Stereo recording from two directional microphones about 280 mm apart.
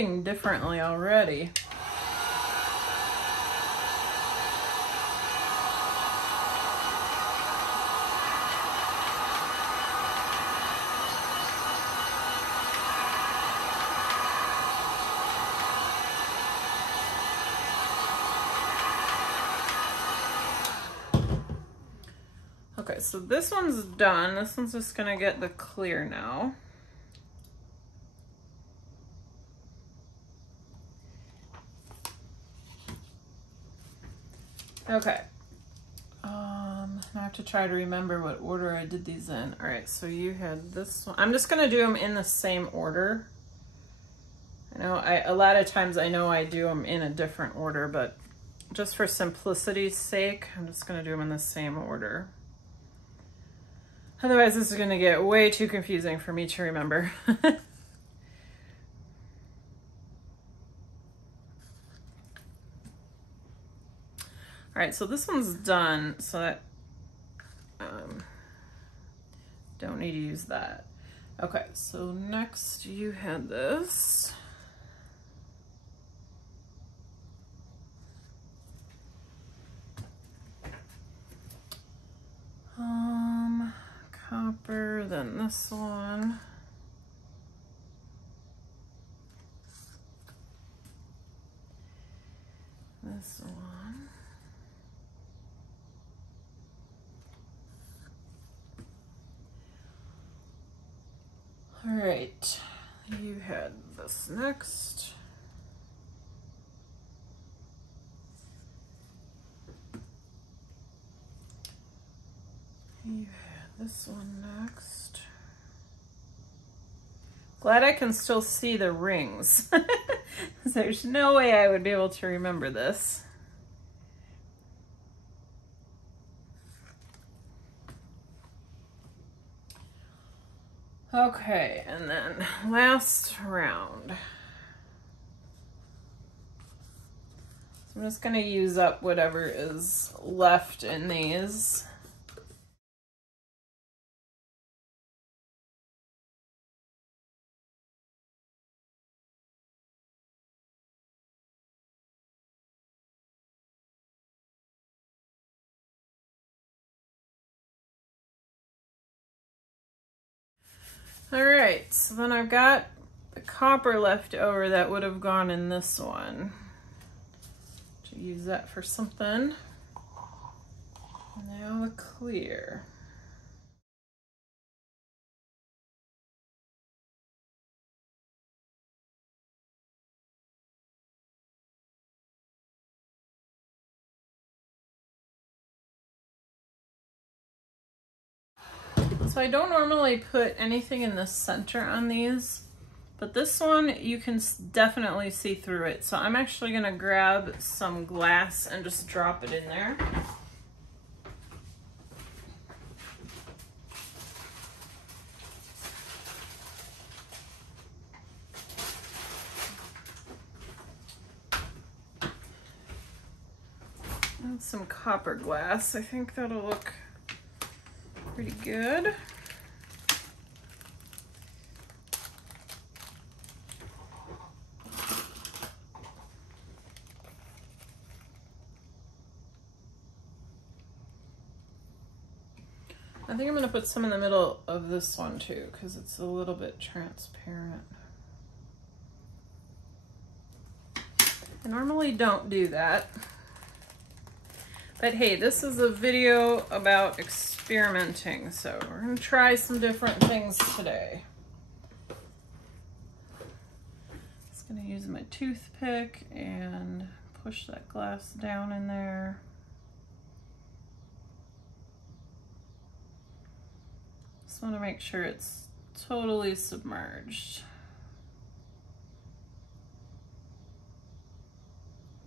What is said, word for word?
differently already. Okay, so this one's done. This one's just gonna get the clear now. Okay, um, I have to try to remember what order I did these in. All right, so you had this one. I'm just gonna do them in the same order. I know I, a lot of times I know I do them in a different order, but just for simplicity's sake, I'm just gonna do them in the same order. Otherwise, this is gonna get way too confusing for me to remember. All right, so this one's done, so that, um, don't need to use that. Okay, so next you had this. Um, copper, then this one. This one. All right, you had this next. You had this one next. Glad I can still see the rings. There's no way I would be able to remember this. Okay, and then last round. So I'm just gonna use up whatever is left in these. All right, so then I've got the copper left over that would have gone in this one. To use that for something. Now the clear. So I don't normally put anything in the center on these, but this one you can definitely see through it. So I'm actually gonna grab some glass and just drop it in there. And some copper glass. I think that'll look pretty good. I think I'm going to put some in the middle of this one too, because it's a little bit transparent. I normally don't do that. But hey, this is a video about experimenting, so we're gonna try some different things today. Just gonna use my toothpick and push that glass down in there. Just wanna make sure it's totally submerged.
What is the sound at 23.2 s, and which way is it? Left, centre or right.
Speech, centre.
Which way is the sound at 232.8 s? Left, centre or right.
Centre.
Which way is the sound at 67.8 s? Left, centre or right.
Centre.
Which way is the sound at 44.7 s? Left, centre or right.
Centre.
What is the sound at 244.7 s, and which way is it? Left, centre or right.
A woman's voice, centre.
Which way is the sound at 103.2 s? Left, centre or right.
Centre.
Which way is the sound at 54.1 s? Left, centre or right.
Centre.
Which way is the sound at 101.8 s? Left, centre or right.
Centre.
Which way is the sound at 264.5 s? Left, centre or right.
Centre.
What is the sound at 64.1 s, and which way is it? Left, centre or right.
Speech, centre.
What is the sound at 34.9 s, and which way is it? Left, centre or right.
Speech, centre.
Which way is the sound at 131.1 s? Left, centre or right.
Centre.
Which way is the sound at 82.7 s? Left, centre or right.
Centre.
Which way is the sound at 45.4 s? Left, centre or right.
Centre.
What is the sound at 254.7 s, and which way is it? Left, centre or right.
Speech, centre.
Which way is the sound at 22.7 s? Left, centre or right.
Centre.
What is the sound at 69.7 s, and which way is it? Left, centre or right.
Speech, centre.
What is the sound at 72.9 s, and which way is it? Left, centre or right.
Speech, centre.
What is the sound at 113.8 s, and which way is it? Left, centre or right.
A woman's voice, centre.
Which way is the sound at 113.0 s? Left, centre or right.
Centre.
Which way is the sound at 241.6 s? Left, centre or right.
Centre.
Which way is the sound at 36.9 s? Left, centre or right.
Centre.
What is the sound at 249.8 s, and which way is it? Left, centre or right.
Speech, right.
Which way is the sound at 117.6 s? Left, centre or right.
Centre.